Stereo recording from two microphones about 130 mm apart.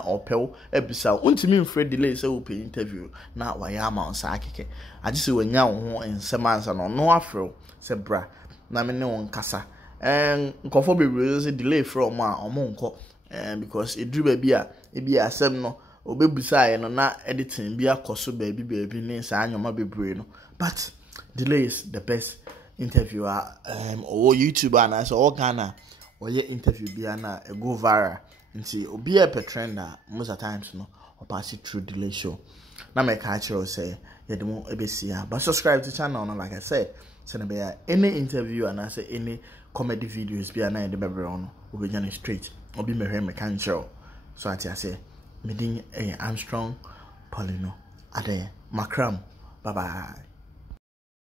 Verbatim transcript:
opel ebisa untimi mfre delay say we pay interview na wa ya ma onsa akeke age se wanya wo ho ensemansa no no afro se bra na me ne won kasa en nkofo bebre say delay from a omo nko eh because edru ba bia e bia asem no obebusa ye no na editing bia koso ba bi ba bi ne sa anyoma bebre no but delay is the best interviewer um or YouTuber and so all Ghana or your interview bia na e go viral nti obi e petrenda most of times no or pass it through delay show na me catch you say you demo ebesia but subscribe to the channel no like I said send be any interview and I say any comedy videos bia na e de bebre on obi jana straight obi me hwe me kan show so ati say me din eh Armstrong Paulino ade makram bye bye.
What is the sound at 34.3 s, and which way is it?
Speech, 20° right (ahead or behind).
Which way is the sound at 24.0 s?
90° right.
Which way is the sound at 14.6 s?
25° right (ahead or behind).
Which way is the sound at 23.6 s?
45° right (ahead or behind).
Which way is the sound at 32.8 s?
10° right (ahead or behind).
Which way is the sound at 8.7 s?
10° right (ahead or behind).